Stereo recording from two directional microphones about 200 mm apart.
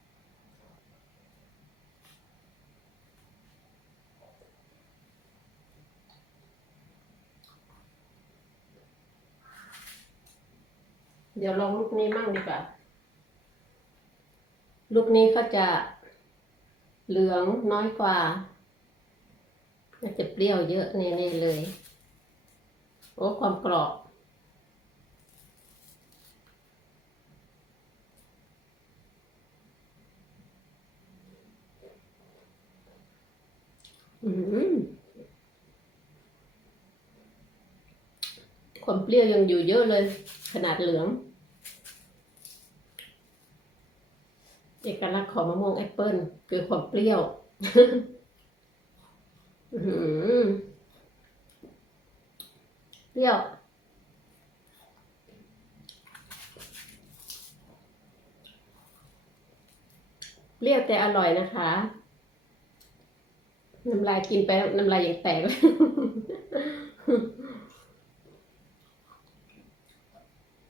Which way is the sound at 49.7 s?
20° left (ahead or behind).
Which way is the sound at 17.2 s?
15° left (ahead or behind).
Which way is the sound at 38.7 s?
20° left (ahead or behind).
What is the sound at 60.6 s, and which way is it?
A woman's voice, 25° left (ahead or behind).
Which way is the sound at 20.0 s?
25° left (ahead or behind).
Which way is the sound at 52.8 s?
15° left (ahead or behind).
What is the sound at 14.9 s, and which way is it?
Speech, 20° left (ahead or behind).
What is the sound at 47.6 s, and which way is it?
Speech, 20° left (ahead or behind).